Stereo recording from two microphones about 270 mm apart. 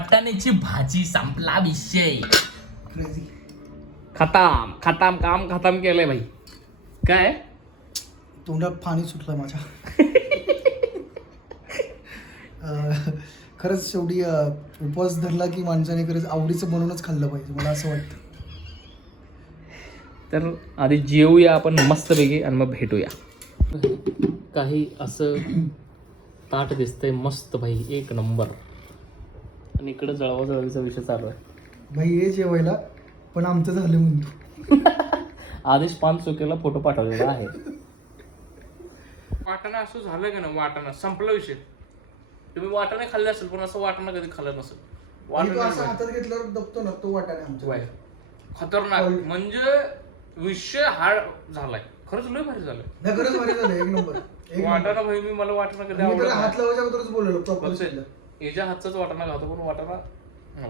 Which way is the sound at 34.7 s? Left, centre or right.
Centre.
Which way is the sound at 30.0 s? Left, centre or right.
Centre.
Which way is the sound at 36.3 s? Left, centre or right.
Centre.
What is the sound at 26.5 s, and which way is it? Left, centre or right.
Speech, centre.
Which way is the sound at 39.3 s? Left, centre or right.
Centre.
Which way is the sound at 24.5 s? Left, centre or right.
Centre.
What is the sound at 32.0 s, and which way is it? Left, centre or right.
Speech, centre.